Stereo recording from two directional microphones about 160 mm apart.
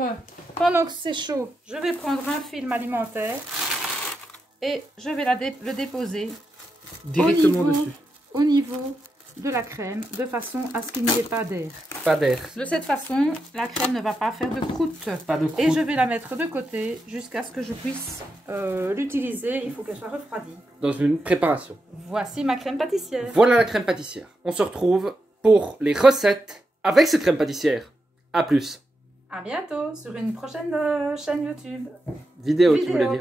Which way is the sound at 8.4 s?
25° right (ahead or behind).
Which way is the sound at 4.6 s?
Centre (ahead or behind).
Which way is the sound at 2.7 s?
10° right (ahead or behind).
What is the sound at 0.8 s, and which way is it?
A woman's voice, 30° right (ahead or behind).